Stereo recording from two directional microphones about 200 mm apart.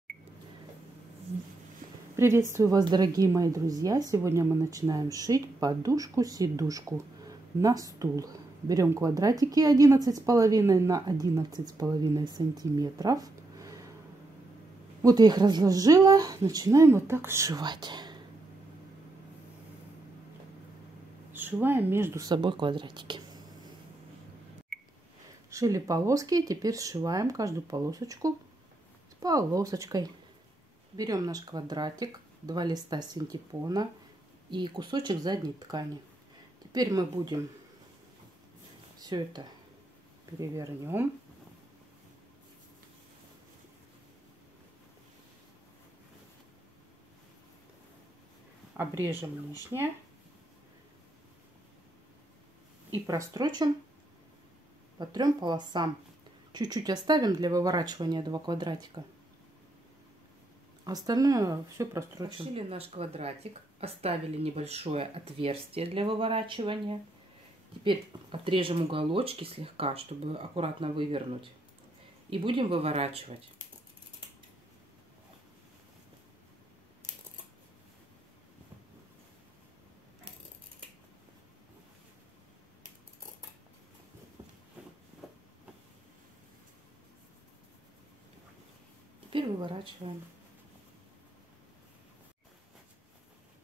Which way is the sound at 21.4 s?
10° right (ahead or behind).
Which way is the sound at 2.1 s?
15° right (ahead or behind).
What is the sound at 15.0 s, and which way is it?
Speech, 20° right (ahead or behind).